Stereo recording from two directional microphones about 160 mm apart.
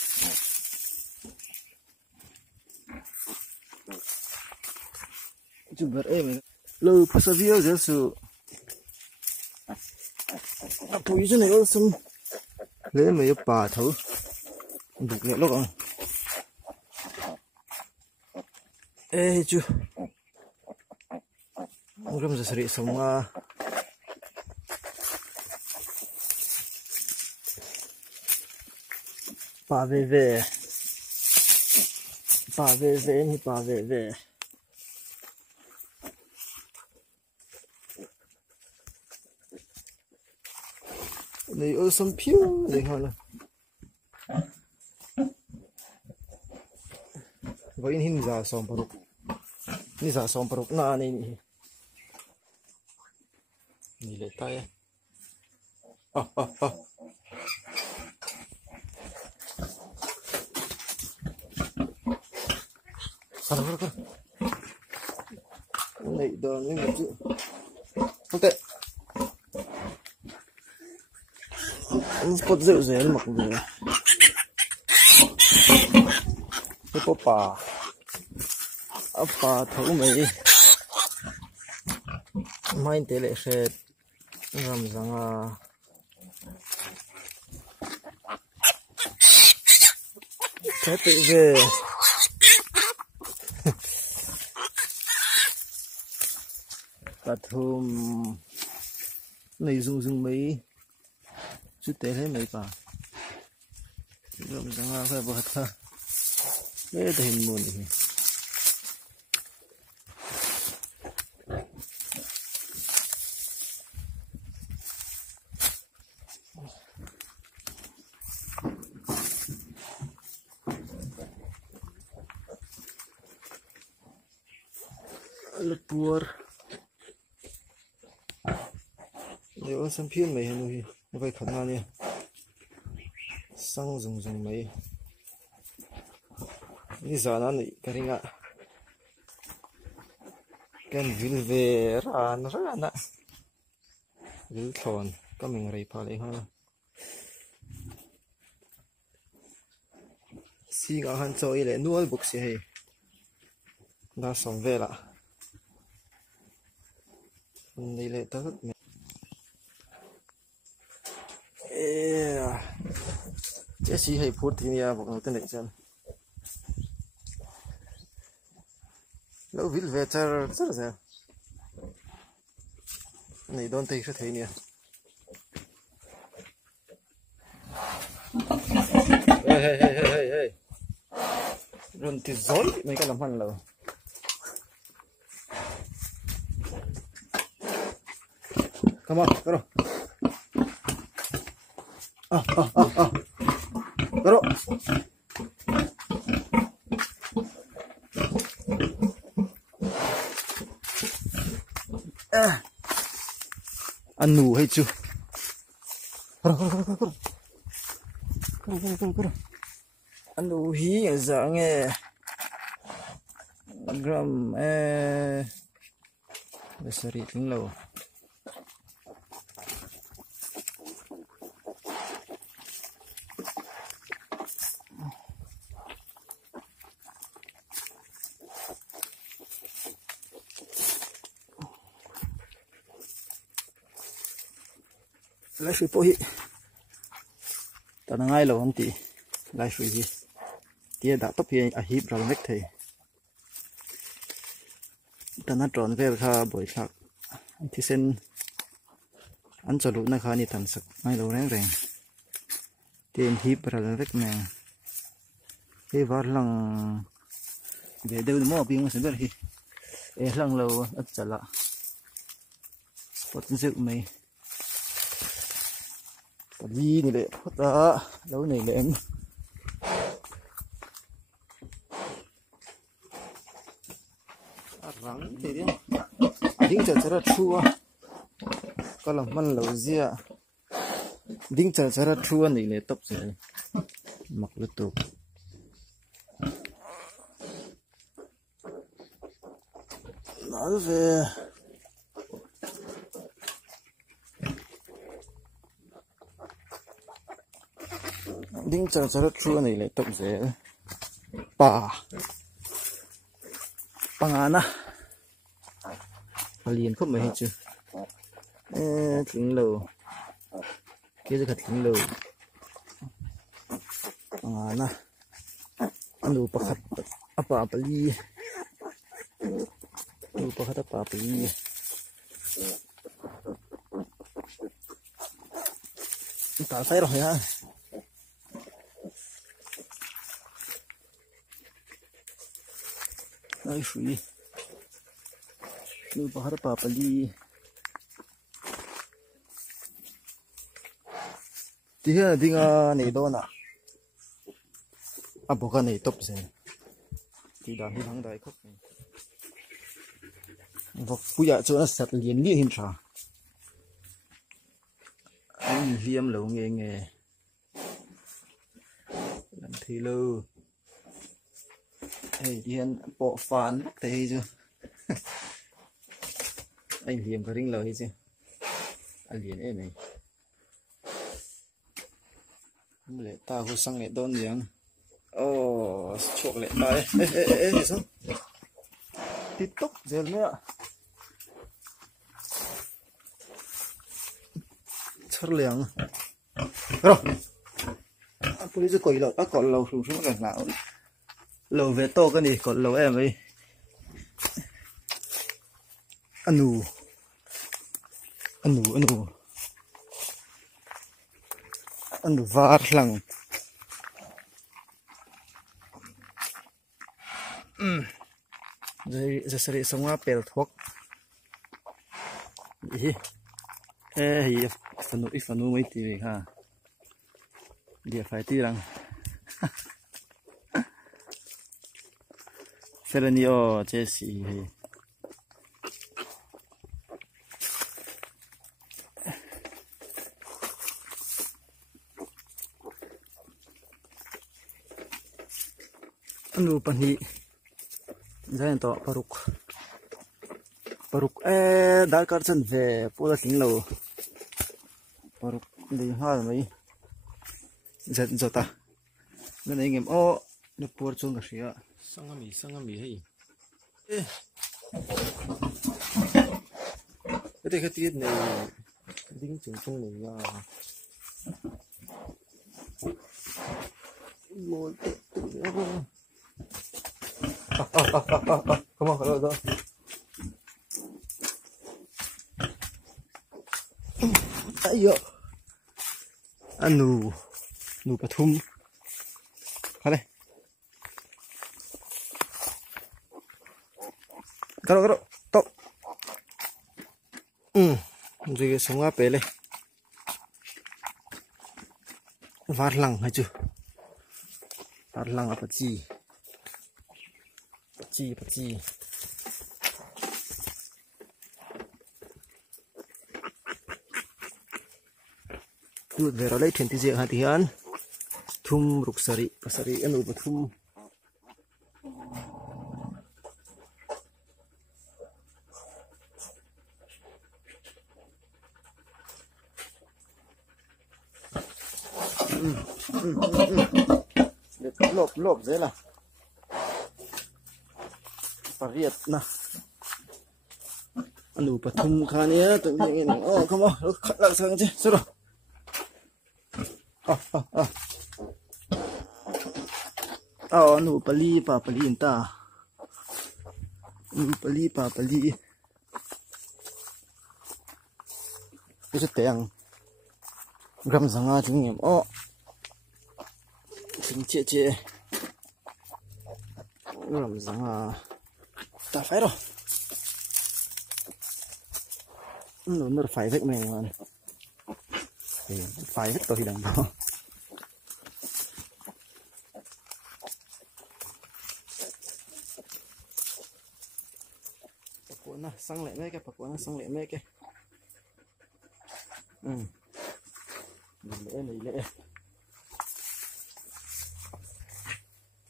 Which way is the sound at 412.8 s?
10° right (ahead or behind).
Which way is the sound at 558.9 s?
30° right (ahead or behind).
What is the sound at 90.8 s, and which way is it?
Speech, 15° right (ahead or behind).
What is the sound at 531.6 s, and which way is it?
Speech, 40° right (ahead or behind).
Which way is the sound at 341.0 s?
20° right (ahead or behind).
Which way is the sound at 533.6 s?
45° right (ahead or behind).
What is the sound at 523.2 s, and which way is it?
Speech, 25° right (ahead or behind).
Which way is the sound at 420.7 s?
15° right (ahead or behind).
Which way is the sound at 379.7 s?
Centre (ahead or behind).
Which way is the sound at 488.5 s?
Centre (ahead or behind).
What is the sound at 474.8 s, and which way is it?
Shuffling cards, 30° right (ahead or behind).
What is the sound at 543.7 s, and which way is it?
Dog, centre (ahead or behind).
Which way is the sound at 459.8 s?
5° right (ahead or behind).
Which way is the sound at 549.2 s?
25° right (ahead or behind).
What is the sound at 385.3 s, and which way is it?
Speech, 25° right (ahead or behind).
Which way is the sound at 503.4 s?
15° right (ahead or behind).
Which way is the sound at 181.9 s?
Centre (ahead or behind).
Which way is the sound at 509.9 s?
25° right (ahead or behind).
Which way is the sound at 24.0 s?
15° right (ahead or behind).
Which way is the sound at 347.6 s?
10° left (ahead or behind).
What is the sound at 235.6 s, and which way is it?
Speech, 15° right (ahead or behind).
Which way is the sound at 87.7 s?
10° right (ahead or behind).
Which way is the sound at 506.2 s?
5° right (ahead or behind).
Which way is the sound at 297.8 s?
10° right (ahead or behind).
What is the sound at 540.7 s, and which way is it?
Speech, 10° right (ahead or behind).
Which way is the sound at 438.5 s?
20° right (ahead or behind).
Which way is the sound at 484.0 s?
30° right (ahead or behind).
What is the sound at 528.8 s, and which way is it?
Speech, 25° right (ahead or behind).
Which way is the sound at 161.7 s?
20° right (ahead or behind).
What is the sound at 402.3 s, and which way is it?
Speech, 15° right (ahead or behind).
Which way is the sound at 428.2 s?
10° left (ahead or behind).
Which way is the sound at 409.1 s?
Centre (ahead or behind).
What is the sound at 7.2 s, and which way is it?
Speech, 5° right (ahead or behind).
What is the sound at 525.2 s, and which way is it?
Speech, 20° right (ahead or behind).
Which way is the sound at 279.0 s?
5° right (ahead or behind).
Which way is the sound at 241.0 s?
10° right (ahead or behind).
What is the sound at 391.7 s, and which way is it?
Speech, 15° right (ahead or behind).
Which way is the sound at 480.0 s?
10° right (ahead or behind).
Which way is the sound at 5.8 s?
45° right (ahead or behind).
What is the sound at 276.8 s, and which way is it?
Speech, centre (ahead or behind).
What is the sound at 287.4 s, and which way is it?
Dog, 35° right (ahead or behind).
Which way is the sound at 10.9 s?
30° right (ahead or behind).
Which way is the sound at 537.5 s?
35° right (ahead or behind).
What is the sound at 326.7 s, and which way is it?
Speech, 25° right (ahead or behind).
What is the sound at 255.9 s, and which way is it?
Speech, 10° right (ahead or behind).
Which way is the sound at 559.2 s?
40° right (ahead or behind).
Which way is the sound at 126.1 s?
5° right (ahead or behind).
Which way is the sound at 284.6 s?
20° right (ahead or behind).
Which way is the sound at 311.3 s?
5° right (ahead or behind).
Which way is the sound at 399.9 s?
10° left (ahead or behind).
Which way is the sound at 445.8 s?
15° right (ahead or behind).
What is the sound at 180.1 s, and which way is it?
Speech, 5° right (ahead or behind).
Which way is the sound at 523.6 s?
10° right (ahead or behind).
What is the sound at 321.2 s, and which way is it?
Crumpling, 25° right (ahead or behind).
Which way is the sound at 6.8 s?
25° right (ahead or behind).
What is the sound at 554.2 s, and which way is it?
Speech, 30° right (ahead or behind).